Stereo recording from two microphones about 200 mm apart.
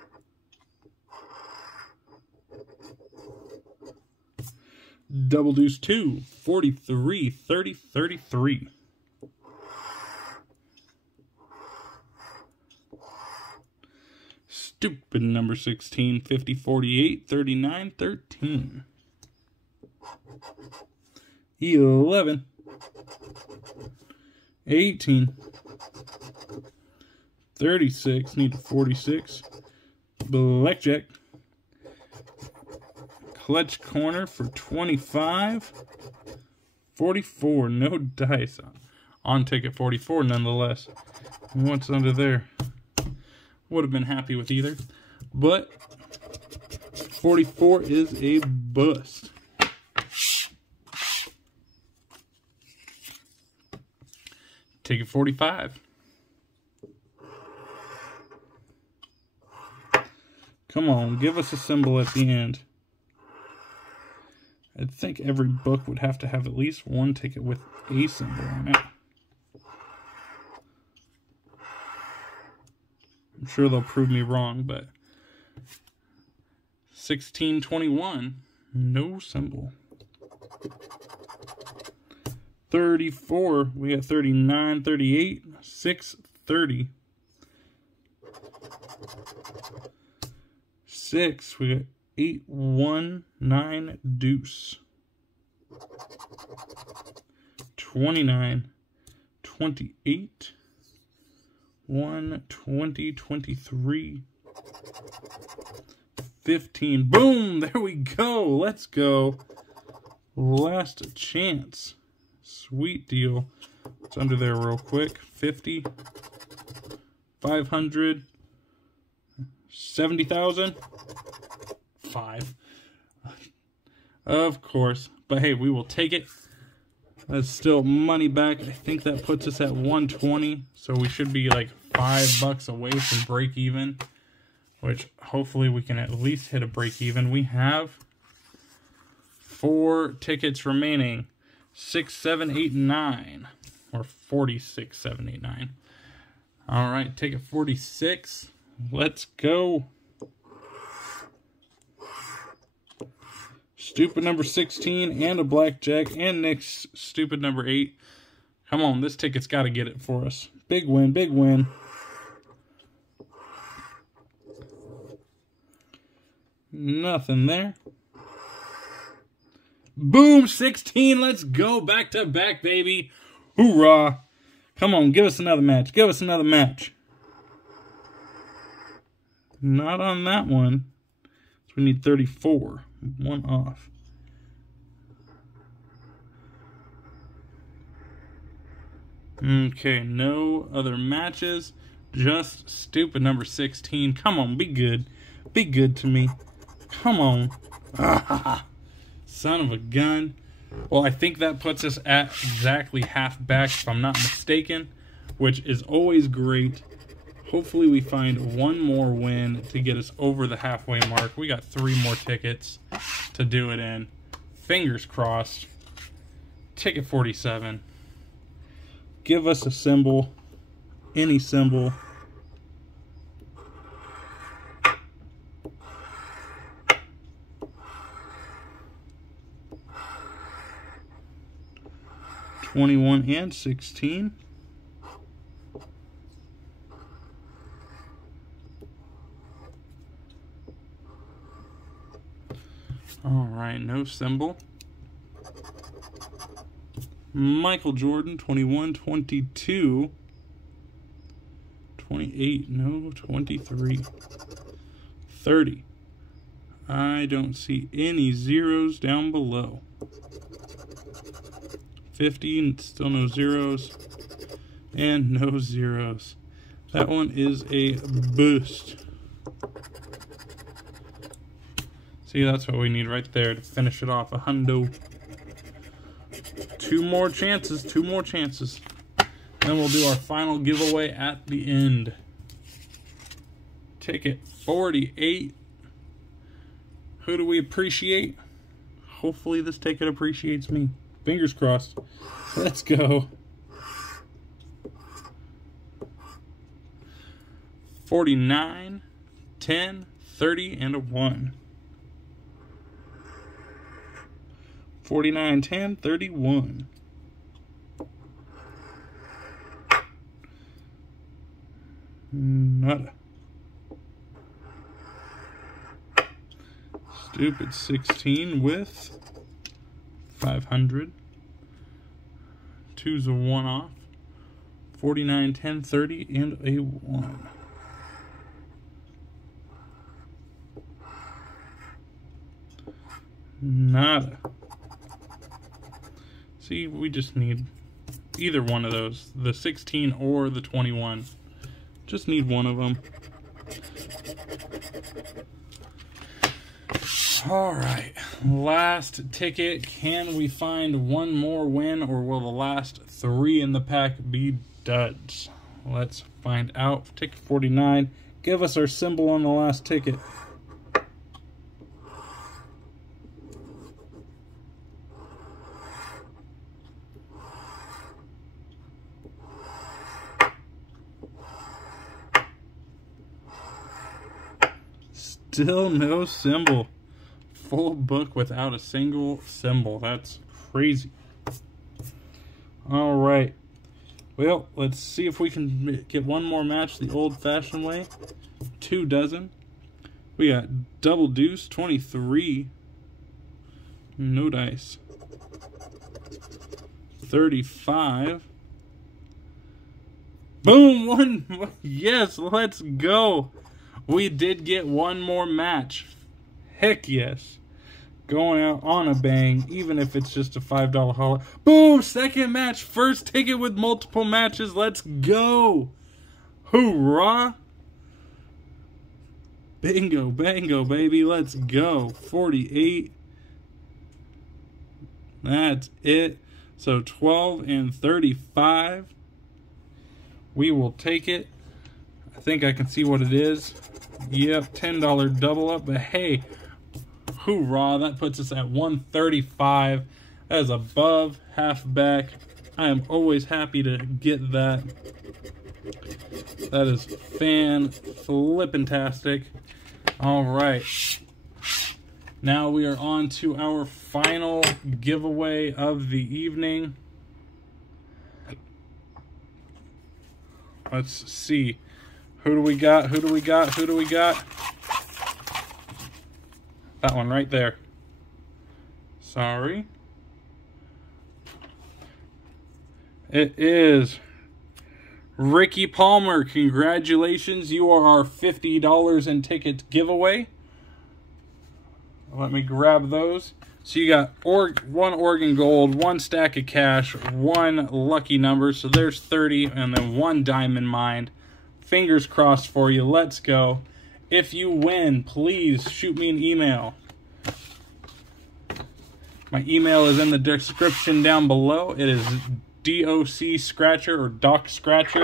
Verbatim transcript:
Double Deuce two, forty-three, thirty, thirty-three. Stupid number sixteen, fifty, forty-eight, thirty-nine, thirteen. eleven. eighteen. thirty-six, need a forty-six. Blackjack. Clutch corner for twenty-five. forty-four, no dice on. On ticket forty-four nonetheless. What's under there? Would have been happy with either. But forty-four is a bust. Ticket forty-five. Come on, give us a symbol at the end. I think every book would have to have at least one ticket with a symbol on it. I'm sure they'll prove me wrong, but sixteen twenty-one, no symbol. thirty-four, we got thirty-nine, thirty-eight, six, thirty. six, we got eight, one, nine, deuce. twenty-nine, twenty-eight, one, twenty, twenty-three, fifteen. Boom! There we go. Let's go. Last chance. Sweet deal. It's under there real quick. fifty, five hundred, seventy thousand. Five. Of course. But hey, we will take it. That's still money back. I think that puts us at one twenty. So we should be like five bucks away from break even. Which hopefully we can at least hit a break even. We have four tickets remaining. Six, seven, eight, nine. Or forty-six, seven, eight, nine. Alright, ticket forty-six. Let's go. Stupid number sixteen and a blackjack and Nick's stupid number eight. Come on, this ticket's got to get it for us. Big win, big win. Nothing there. Boom, sixteen. Let's go back to back, baby. Hoorah. Come on, give us another match. Give us another match. Not on that one. So we need thirty-four. One off. Okay, no other matches. Just stupid number sixteen. Come on, be good. Be good to me. Come on. Ah, son of a gun. Well, I think that puts us at exactly half back, if I'm not mistaken, which is always great. Hopefully we find one more win to get us over the halfway mark. We got three more tickets to do it in. Fingers crossed. Ticket forty-seven. Give us a symbol. Any symbol. twenty-one and sixteen. All right, no symbol. Michael Jordan, twenty-one, twenty-two, twenty-eight, no, twenty-three, thirty, I don't see any zeros down below. fifty, still no zeros. And no zeros. That one is a boost. See, that's what we need right there to finish it off. A hundo. Two more chances. Two more chances. Then we'll do our final giveaway at the end. Ticket forty-eight. Who do we appreciate? Hopefully this ticket appreciates me. Fingers crossed. Let's go. forty-nine, ten, thirty, and a one. forty-nine, ten, thirty-one. Nada. Stupid sixteen with five hundred. Two's a one off. forty-nine, ten, thirty, and a one. Nada. See, we just need either one of those, the sixteen or the twenty-one. Just need one of them. All right, last ticket. Can we find one more win, or will the last three in the pack be duds? Let's find out. Ticket forty-nine. Give us our symbol on the last ticket. Still no symbol. Full book without a single symbol. That's crazy. All right. Well, let's see if we can get one more match the old-fashioned way. Two dozen. We got double deuce, twenty-three. No dice. thirty-five. Boom! One. Yes, let's go. We did get one more match. Heck yes. Going out on a bang, even if it's just a five dollar haul. Boom! Second match. First ticket with multiple matches. Let's go. Hoorah. Bingo, bango, baby. Let's go. forty-eight. That's it. So twelve and thirty-five. We will take it. I think I can see what it is. Yep, ten dollar double up, but hey, hoorah, that puts us at one thirty-five. That is above halfback. I am always happy to get that. That is fan-flippin-tastic. All right. Now we are on to our final giveaway of the evening. Let's see. Who do we got? Who do we got? Who do we got? That one right there. Sorry. It is Ricky Palmer. Congratulations. You are our fifty dollars in tickets giveaway. Let me grab those. So you got or one Oregon Gold, one stack of cash, one lucky number. So there's thirty, and then one Diamond Mine. Fingers crossed for you. Let's go. If you win, please shoot me an email. My email is in the description down below. It is D O C Scratcher or Doc Scratcher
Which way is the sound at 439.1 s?
5° right (ahead or behind).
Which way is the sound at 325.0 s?
10° left (ahead or behind).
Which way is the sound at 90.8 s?
15° right (ahead or behind).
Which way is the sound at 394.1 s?
40° right (ahead or behind).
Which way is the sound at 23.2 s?
35° right (ahead or behind).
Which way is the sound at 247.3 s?
25° right (ahead or behind).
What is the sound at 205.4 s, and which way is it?
Speech, 25° right (ahead or behind).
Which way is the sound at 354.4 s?
5° right (ahead or behind).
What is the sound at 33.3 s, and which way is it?
Speech, 10° left (ahead or behind).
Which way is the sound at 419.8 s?
40° right (ahead or behind).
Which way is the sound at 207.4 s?
45° right (ahead or behind).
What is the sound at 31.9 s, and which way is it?
Filing, 5° left (ahead or behind).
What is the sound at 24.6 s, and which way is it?
Speech, 20° left (ahead or behind).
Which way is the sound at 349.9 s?
15° right (ahead or behind).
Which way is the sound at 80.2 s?
Centre (ahead or behind).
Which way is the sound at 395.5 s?
20° right (ahead or behind).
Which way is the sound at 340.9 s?
15° right (ahead or behind).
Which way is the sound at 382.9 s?
10° right (ahead or behind).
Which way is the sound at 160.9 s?
20° left (ahead or behind).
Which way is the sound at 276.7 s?
15° right (ahead or behind).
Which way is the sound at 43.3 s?
10° right (ahead or behind).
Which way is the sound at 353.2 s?
25° right (ahead or behind).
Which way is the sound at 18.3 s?
10° right (ahead or behind).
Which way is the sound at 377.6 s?
10° right (ahead or behind).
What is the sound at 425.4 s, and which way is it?
A man's voice, 40° right (ahead or behind).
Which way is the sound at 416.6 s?
5° right (ahead or behind).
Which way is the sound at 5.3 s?
20° right (ahead or behind).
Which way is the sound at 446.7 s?
30° right (ahead or behind).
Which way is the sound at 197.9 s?
15° right (ahead or behind).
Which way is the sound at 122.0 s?
25° right (ahead or behind).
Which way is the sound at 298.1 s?
Centre (ahead or behind).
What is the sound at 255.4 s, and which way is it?
Speech, 40° right (ahead or behind).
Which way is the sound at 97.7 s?
15° right (ahead or behind).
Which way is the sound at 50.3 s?
30° right (ahead or behind).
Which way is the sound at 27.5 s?
20° left (ahead or behind).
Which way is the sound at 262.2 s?
35° right (ahead or behind).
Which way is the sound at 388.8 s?
30° right (ahead or behind).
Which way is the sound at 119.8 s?
20° right (ahead or behind).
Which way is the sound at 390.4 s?
40° right (ahead or behind).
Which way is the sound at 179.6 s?
Centre (ahead or behind).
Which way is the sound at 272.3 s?
5° left (ahead or behind).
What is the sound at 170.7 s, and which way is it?
Speech, 25° right (ahead or behind).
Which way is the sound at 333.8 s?
Centre (ahead or behind).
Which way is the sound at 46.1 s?
35° right (ahead or behind).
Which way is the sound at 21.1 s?
15° left (ahead or behind).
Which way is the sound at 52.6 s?
45° left (ahead or behind).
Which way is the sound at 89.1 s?
15° right (ahead or behind).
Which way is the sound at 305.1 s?
5° right (ahead or behind).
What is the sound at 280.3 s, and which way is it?
Speech, 15° right (ahead or behind).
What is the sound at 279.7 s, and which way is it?
Speech, 15° right (ahead or behind).